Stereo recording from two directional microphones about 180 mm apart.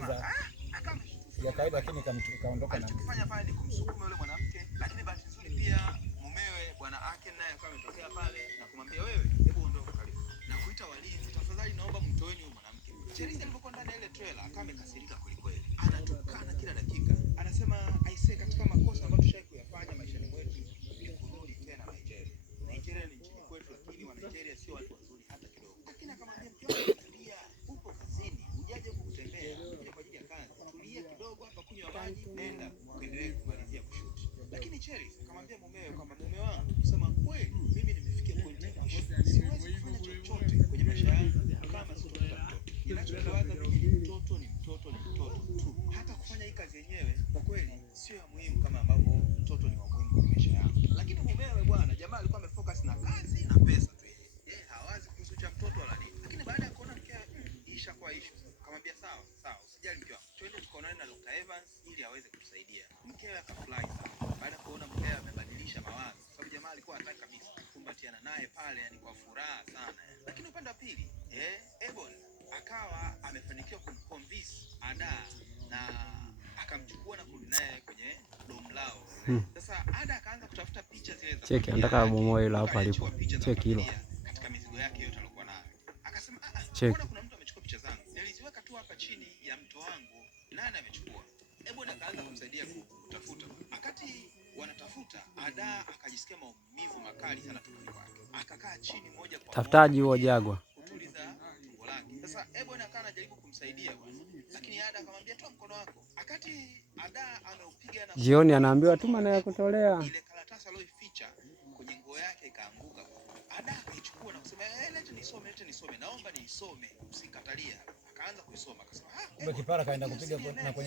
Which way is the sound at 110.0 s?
30° right (ahead or behind).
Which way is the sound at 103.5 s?
15° right (ahead or behind).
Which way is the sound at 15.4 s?
30° right (ahead or behind).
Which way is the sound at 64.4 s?
20° right (ahead or behind).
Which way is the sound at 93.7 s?
30° right (ahead or behind).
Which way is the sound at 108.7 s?
20° right (ahead or behind).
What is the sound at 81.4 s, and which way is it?
Speech, centre (ahead or behind).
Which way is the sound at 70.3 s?
25° right (ahead or behind).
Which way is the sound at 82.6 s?
25° right (ahead or behind).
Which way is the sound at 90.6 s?
25° right (ahead or behind).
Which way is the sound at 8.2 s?
40° right (ahead or behind).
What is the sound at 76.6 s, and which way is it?
Music, 25° right (ahead or behind).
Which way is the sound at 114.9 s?
25° right (ahead or behind).